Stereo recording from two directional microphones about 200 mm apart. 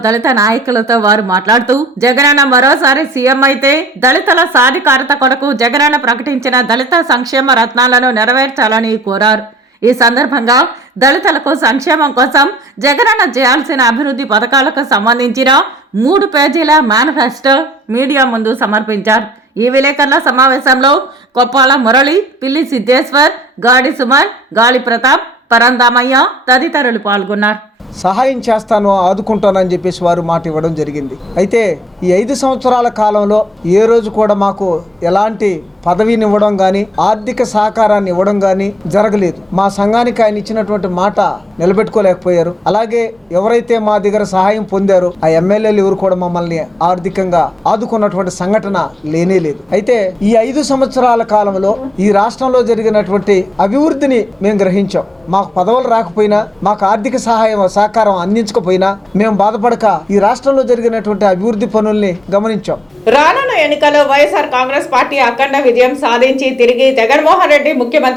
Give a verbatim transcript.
దళిత నాయకులతో వారు మాట్లాడుతూ జగనన్న మరోసారి సీఎం అయితే దళితుల సాధికారత కొరకు జగనన్న ప్రకటించిన దళిత సంక్షేమ రత్నాలను నెరవేర్చాలని కోరారు. ఈ సందర్భంగా దళితులకు సంక్షేమం కోసం జగనన్న చేయాల్సిన అభివృద్ధి పథకాలకు సంబంధించిన మూడు పేజీల మేనిఫెస్టో మీడియా ముందు సమర్పించారు. ఈ విలేకరుల సమావేశంలో కొప్పాల మురళి, పిల్లి సిద్ధేశ్వర్, గాడి సుమన్, గాలి ప్రతాప్, పరందామయ్య తదితరులు పాల్గొన్నారు. సహాయం చేస్తాను, ఆదుకుంటానని చెప్పేసి వారు మాట ఇవ్వడం జరిగింది. అయితే ఈ ఐదు సంవత్సరాల కాలంలో ఏ రోజు కూడా మాకు ఎలాంటి పదవిని ఇవ్వడం కానీ ఆర్థిక సహకారాన్ని ఇవ్వడం కానీ జరగలేదు. మా సంఘానికి ఆయన ఇచ్చినటువంటి మాట నిలబెట్టుకోలేకపోయారు. అలాగే ఎవరైతే మా దగ్గర సహాయం పొందారో ఆ ఎమ్మెల్యేలు ఎవరు కూడా మమ్మల్ని ఆర్థికంగా ఆదుకున్నటువంటి సంఘటన లేనే లేదు. అయితే ఈ ఐదు సంవత్సరాల కాలంలో ఈ రాష్ట్రంలో జరిగినటువంటి అభివృద్ధిని మేము గ్రహించాం. మాకు పదవులు రాకపోయినా, మాకు ఆర్థిక సహాయం సహకారం అందించకపోయినా మేము బాధపడక ఈ రాష్ట్రంలో జరిగినటువంటి అభివృద్ధి పనుల్ని గమనించాం. రానున్న ఎన్నికల్లో వైఎస్ఆర్ కాంగ్రెస్ పార్టీ అఖండ విజయం సాధించి తిరిగి జగన్మోహన్ రెడ్డి ముఖ్యమంత్రి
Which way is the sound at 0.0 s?
15° right (ahead or behind).